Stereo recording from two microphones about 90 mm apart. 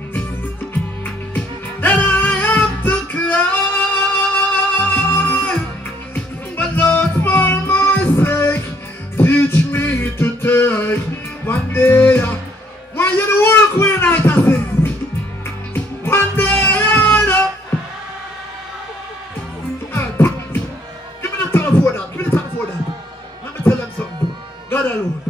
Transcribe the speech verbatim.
that I have to climb, but not for my sake. Teach me to take one day. Why you do work when I can sing? One day I know. Give me the telephone up. Give me the telephone up. Let me tell them something. God alone.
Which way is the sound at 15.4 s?
25° left (ahead or behind).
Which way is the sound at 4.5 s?
20° left (ahead or behind).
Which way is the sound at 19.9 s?
25° left (ahead or behind).